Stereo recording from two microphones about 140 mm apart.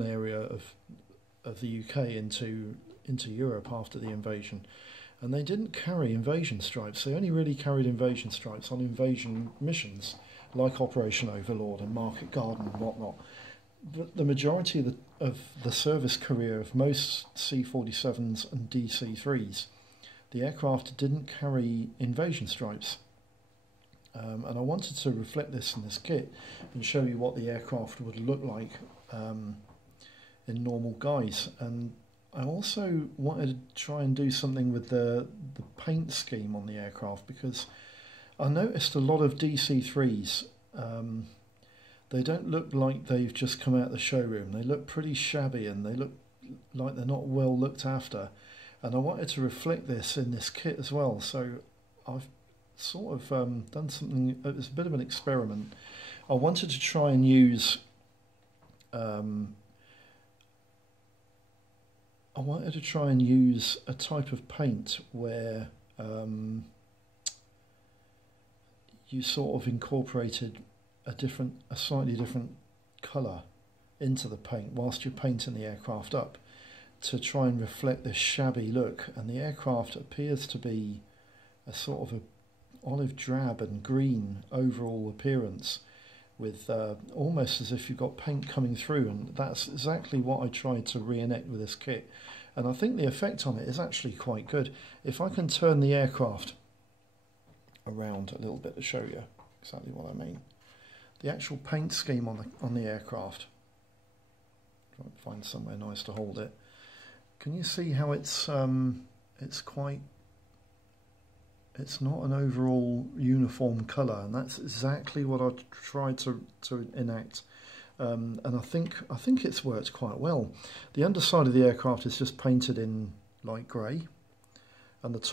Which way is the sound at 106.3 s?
35° right (ahead or behind).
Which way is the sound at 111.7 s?
5° right (ahead or behind).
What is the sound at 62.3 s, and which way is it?
Speech, 40° right (ahead or behind).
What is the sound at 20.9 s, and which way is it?
Speech, 35° right (ahead or behind).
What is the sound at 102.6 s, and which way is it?
Speech, 30° right (ahead or behind).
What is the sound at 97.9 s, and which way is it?
Speech, 40° right (ahead or behind).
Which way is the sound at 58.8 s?
35° right (ahead or behind).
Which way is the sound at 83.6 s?
35° right (ahead or behind).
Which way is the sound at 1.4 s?
35° right (ahead or behind).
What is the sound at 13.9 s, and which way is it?
A man's voice, 45° right (ahead or behind).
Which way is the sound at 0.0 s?
40° right (ahead or behind).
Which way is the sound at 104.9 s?
35° right (ahead or behind).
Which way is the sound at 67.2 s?
40° right (ahead or behind).